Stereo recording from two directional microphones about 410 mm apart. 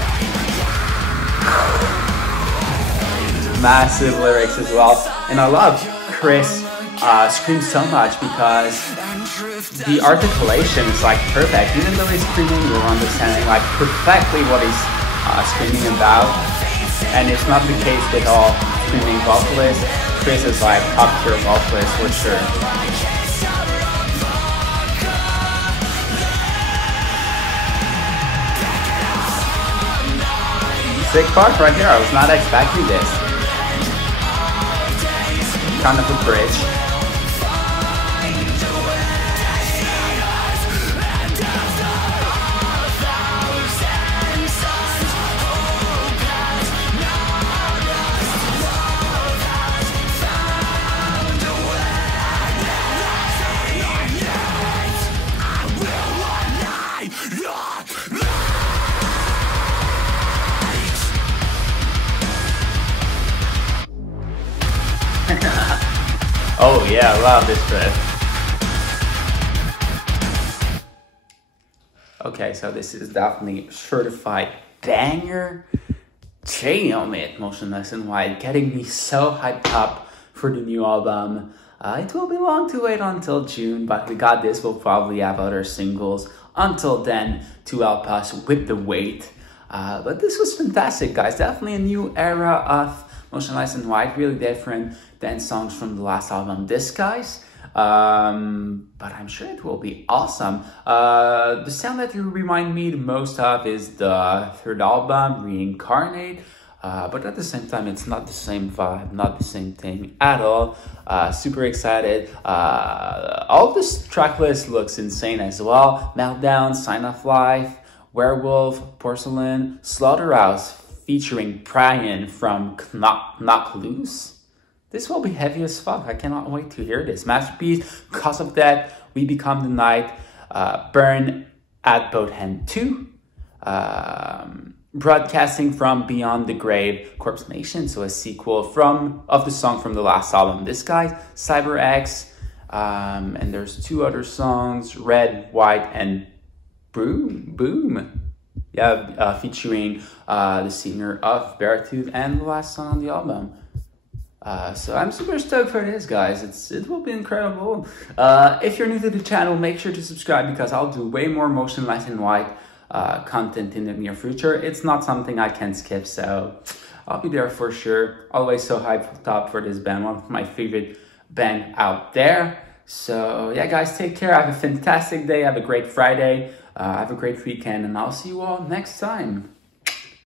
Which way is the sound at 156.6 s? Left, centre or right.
Centre.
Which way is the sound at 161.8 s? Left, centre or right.
Centre.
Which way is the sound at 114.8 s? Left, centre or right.
Right.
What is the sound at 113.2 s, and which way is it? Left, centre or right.
Burping, centre.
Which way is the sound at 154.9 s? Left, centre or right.
Centre.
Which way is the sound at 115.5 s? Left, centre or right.
Centre.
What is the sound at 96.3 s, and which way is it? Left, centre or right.
Speech, centre.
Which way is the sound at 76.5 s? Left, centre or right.
Centre.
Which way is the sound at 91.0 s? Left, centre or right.
Centre.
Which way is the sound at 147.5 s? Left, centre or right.
Centre.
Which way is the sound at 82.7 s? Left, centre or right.
Centre.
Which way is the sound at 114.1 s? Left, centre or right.
Centre.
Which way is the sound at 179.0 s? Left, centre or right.
Centre.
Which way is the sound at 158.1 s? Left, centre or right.
Centre.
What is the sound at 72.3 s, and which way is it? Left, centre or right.
Speech, centre.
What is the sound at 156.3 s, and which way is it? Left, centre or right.
Speech, right.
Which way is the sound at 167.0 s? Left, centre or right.
Centre.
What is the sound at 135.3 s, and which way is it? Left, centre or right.
Speech, centre.